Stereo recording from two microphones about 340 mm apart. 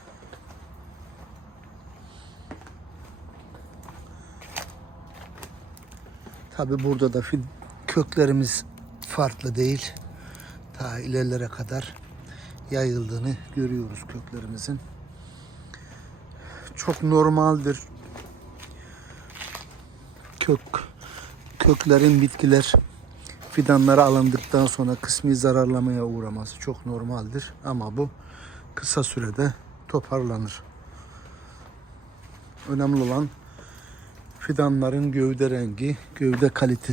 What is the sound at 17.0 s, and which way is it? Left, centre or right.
Speech, centre.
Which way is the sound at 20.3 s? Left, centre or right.
Centre.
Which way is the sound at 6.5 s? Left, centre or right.
Centre.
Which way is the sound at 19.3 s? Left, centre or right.
Centre.